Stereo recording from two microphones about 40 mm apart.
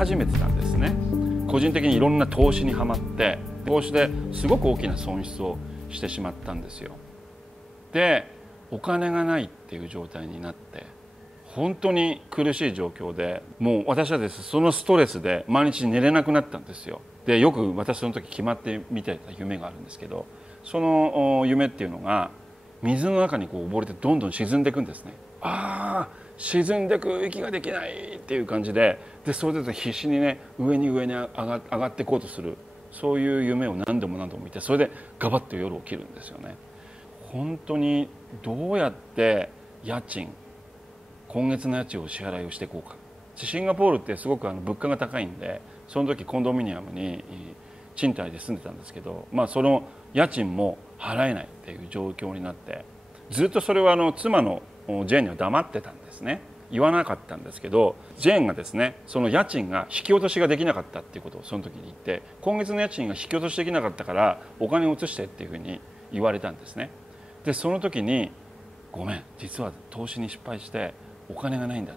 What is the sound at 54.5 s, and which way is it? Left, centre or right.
Speech, right.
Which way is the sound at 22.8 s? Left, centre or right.
Right.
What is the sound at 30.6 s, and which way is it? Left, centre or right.
Speech, right.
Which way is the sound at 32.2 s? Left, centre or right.
Right.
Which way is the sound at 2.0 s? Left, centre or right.
Right.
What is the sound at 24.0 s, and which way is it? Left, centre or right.
Speech, right.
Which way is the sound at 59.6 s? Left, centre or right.
Centre.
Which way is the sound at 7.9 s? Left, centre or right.
Centre.